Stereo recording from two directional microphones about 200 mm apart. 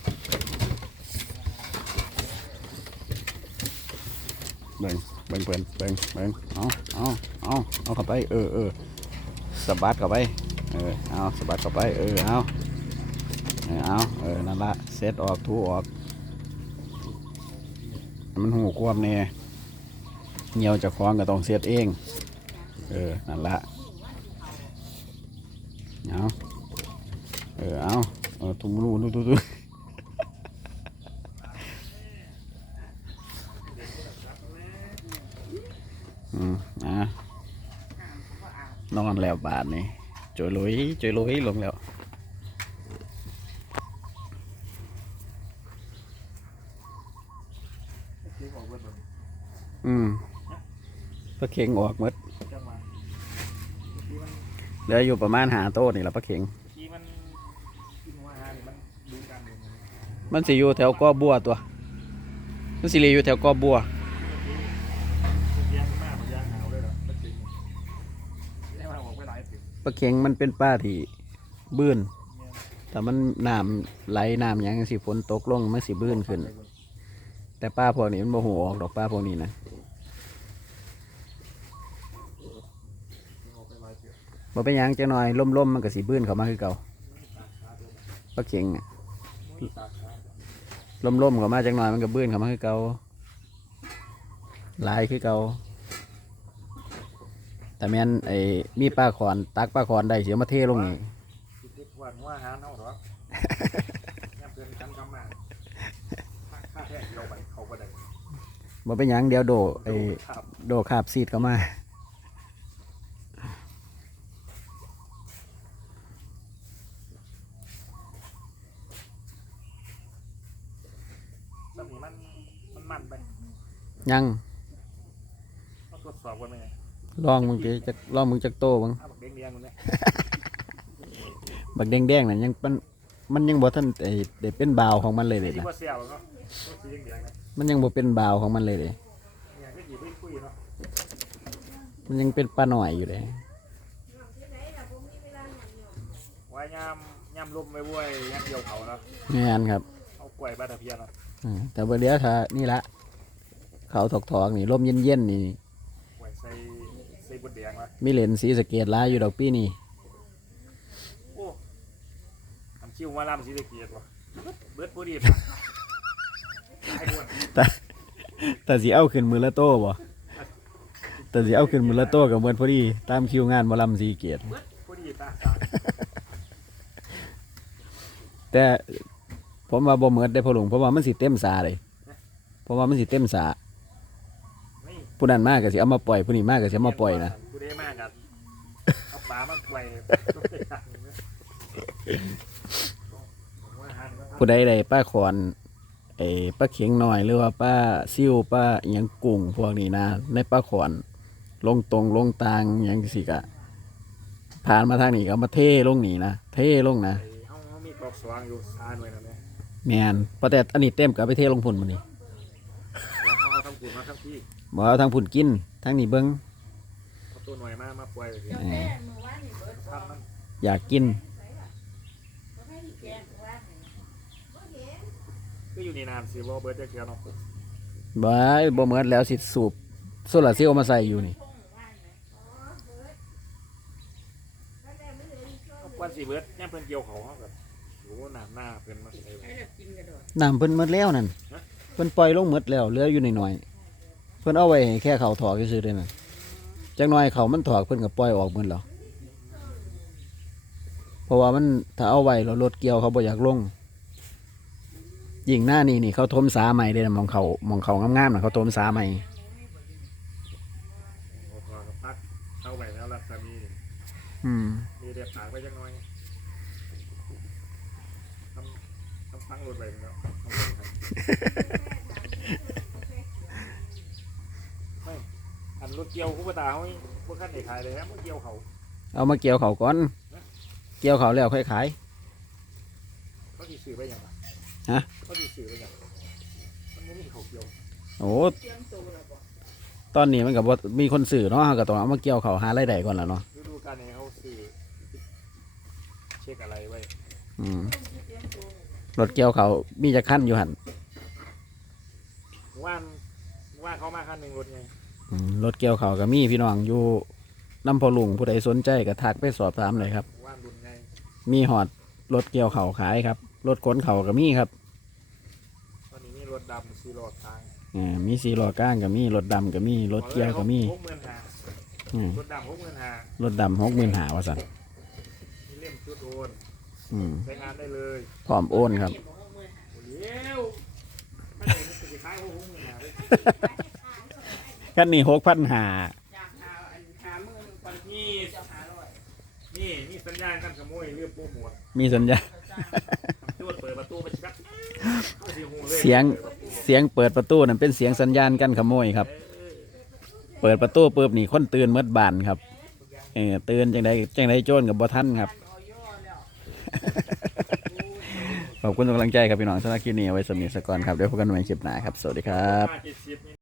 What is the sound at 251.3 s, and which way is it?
Speech, 25° left (ahead or behind).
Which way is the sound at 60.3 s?
10° right (ahead or behind).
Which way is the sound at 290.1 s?
30° left (ahead or behind).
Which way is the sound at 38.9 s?
Centre (ahead or behind).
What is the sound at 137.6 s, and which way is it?
Speech, 25° left (ahead or behind).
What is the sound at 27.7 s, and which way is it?
Pigeon, 5° left (ahead or behind).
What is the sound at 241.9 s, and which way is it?
Speech, 30° left (ahead or behind).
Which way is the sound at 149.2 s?
20° left (ahead or behind).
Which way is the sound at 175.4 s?
25° left (ahead or behind).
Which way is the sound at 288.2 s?
25° left (ahead or behind).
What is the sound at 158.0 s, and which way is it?
Speech, 25° left (ahead or behind).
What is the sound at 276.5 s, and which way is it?
Speech, 25° left (ahead or behind).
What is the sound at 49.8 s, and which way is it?
Speech, centre (ahead or behind).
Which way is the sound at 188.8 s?
25° left (ahead or behind).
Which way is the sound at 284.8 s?
30° left (ahead or behind).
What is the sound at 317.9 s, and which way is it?
Speech, 35° left (ahead or behind).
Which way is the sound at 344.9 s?
15° left (ahead or behind).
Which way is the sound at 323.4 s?
35° left (ahead or behind).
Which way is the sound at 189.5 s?
25° left (ahead or behind).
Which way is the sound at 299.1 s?
20° left (ahead or behind).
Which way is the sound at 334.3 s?
25° left (ahead or behind).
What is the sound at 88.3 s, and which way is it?
Speech, 15° left (ahead or behind).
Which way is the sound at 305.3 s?
35° left (ahead or behind).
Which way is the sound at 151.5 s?
25° left (ahead or behind).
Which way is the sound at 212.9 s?
20° left (ahead or behind).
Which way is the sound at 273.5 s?
15° left (ahead or behind).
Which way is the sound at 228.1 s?
30° left (ahead or behind).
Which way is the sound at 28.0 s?
5° right (ahead or behind).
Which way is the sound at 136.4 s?
25° left (ahead or behind).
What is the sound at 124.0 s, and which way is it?
Speech, 15° left (ahead or behind).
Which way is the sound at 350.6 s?
35° left (ahead or behind).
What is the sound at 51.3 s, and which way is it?
Speech, 10° right (ahead or behind).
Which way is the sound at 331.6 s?
30° left (ahead or behind).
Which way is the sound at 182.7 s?
25° left (ahead or behind).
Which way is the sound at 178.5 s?
25° left (ahead or behind).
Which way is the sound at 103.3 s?
15° left (ahead or behind).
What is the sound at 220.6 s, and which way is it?
Speech, 30° left (ahead or behind).